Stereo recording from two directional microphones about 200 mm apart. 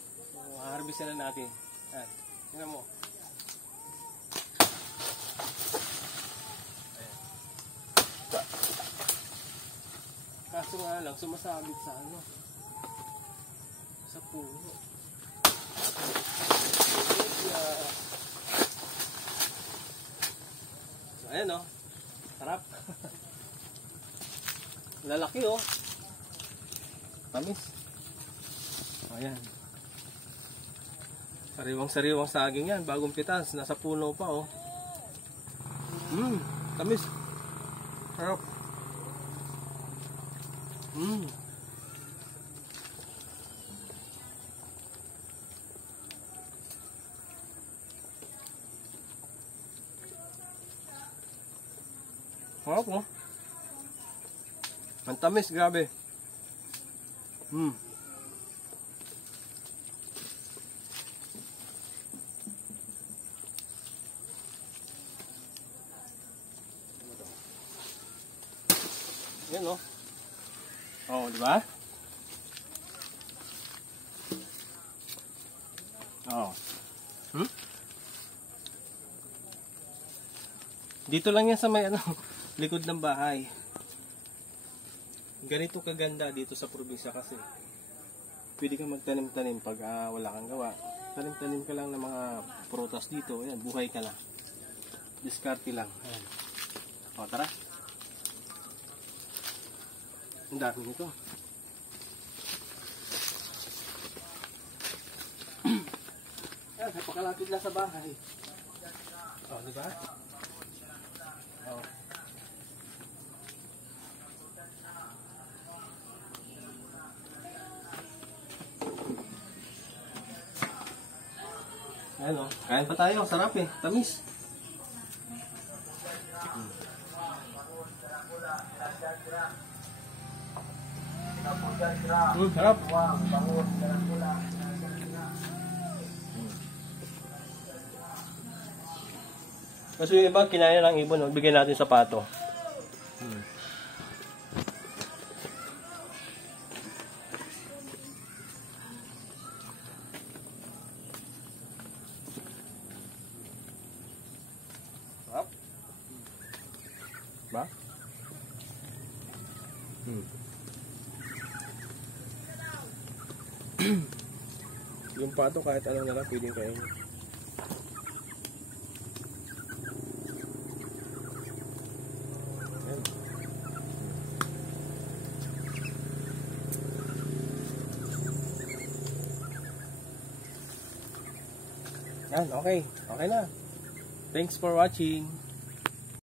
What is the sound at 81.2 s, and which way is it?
Speech, 5° left (ahead or behind).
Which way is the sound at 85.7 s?
60° left (ahead or behind).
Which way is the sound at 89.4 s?
15° left (ahead or behind).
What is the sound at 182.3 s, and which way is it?
Speech, 15° right (ahead or behind).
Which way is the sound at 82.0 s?
5° right (ahead or behind).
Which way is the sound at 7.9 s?
5° right (ahead or behind).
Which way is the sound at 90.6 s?
Centre (ahead or behind).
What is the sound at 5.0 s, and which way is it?
Sawing, 5° right (ahead or behind).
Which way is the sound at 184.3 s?
5° left (ahead or behind).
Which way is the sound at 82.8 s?
5° left (ahead or behind).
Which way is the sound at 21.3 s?
Centre (ahead or behind).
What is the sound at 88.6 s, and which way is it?
Speech, 35° left (ahead or behind).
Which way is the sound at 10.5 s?
Centre (ahead or behind).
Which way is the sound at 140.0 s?
15° left (ahead or behind).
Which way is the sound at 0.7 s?
5° left (ahead or behind).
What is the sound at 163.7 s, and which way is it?
Throat clearing, 55° right (ahead or behind).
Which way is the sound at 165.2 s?
60° right (ahead or behind).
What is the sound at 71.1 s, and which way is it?
Speech, centre (ahead or behind).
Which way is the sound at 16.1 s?
5° right (ahead or behind).